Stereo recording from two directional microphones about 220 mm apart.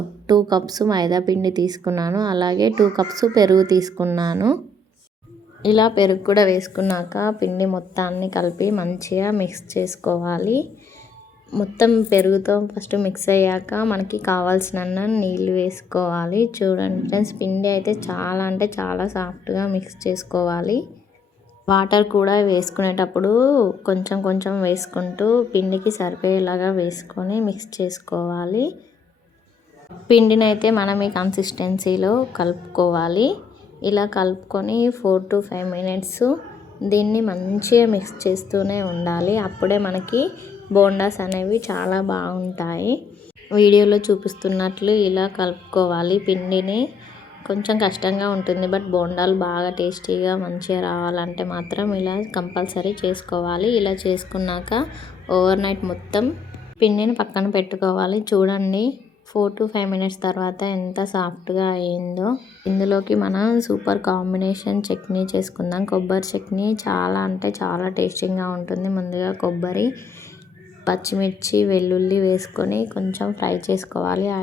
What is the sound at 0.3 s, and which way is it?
A woman's voice, 20° right (ahead or behind).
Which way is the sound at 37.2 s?
10° left (ahead or behind).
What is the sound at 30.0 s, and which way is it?
A woman's voice, 20° left (ahead or behind).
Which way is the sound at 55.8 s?
20° left (ahead or behind).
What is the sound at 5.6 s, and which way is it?
A woman's voice, 20° left (ahead or behind).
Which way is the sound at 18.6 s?
10° left (ahead or behind).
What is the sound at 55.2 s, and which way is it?
Speech, centre (ahead or behind).